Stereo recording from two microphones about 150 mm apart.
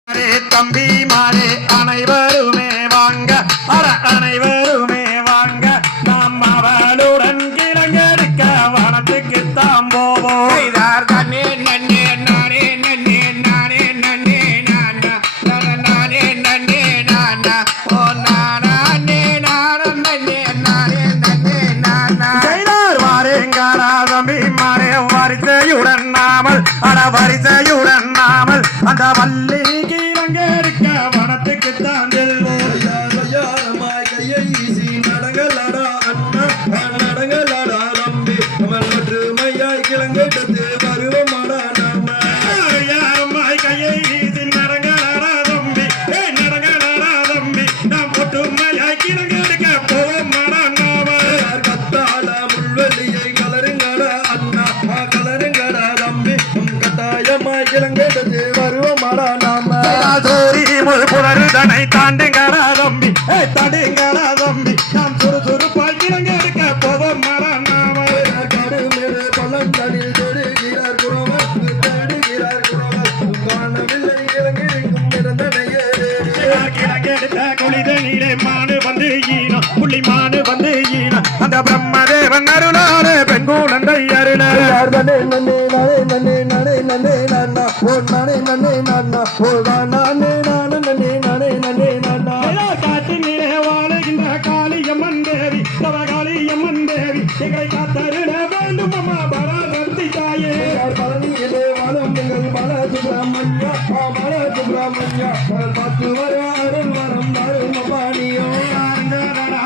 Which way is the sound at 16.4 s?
90° right.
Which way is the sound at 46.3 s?
50° right (ahead or behind).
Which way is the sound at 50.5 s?
55° right (ahead or behind).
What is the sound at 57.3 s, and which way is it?
Music, 45° right (ahead or behind).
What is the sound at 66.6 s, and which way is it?
Music, 25° left (ahead or behind).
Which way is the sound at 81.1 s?
40° right (ahead or behind).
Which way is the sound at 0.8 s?
90° right.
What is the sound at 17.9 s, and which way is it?
Music, 40° right (ahead or behind).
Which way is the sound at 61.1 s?
5° right (ahead or behind).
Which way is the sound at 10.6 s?
Centre (ahead or behind).